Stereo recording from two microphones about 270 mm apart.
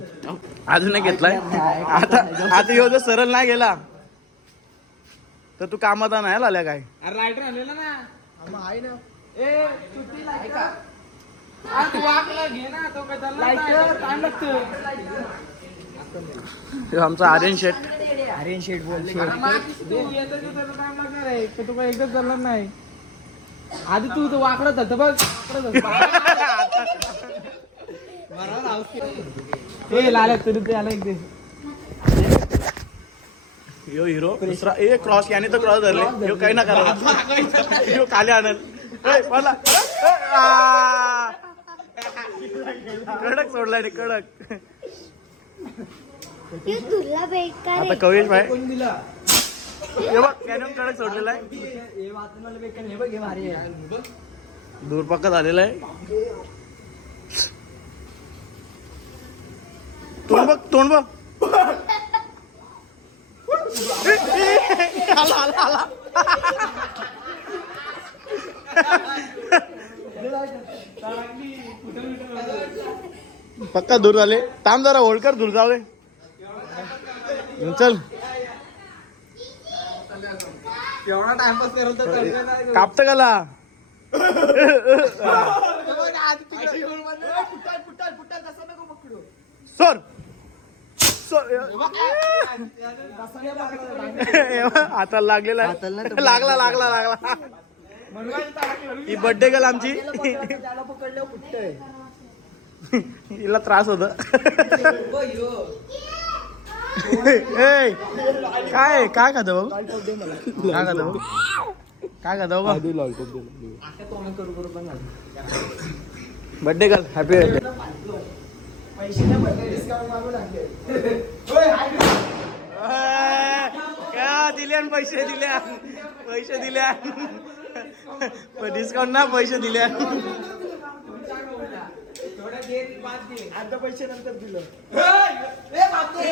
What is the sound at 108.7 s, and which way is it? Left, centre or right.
A man's voice, centre.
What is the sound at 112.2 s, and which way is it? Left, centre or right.
A man's voice, centre.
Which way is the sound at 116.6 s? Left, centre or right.
Centre.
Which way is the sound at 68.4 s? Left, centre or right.
Centre.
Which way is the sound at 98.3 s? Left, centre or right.
Centre.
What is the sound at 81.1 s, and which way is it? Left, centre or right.
Speech, centre.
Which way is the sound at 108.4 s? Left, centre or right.
Right.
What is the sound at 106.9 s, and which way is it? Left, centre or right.
A man's voice, centre.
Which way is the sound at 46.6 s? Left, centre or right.
Right.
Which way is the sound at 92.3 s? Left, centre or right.
Centre.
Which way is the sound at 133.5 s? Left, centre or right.
Right.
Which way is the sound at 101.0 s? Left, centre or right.
Right.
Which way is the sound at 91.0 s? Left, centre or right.
Centre.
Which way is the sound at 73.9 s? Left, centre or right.
Centre.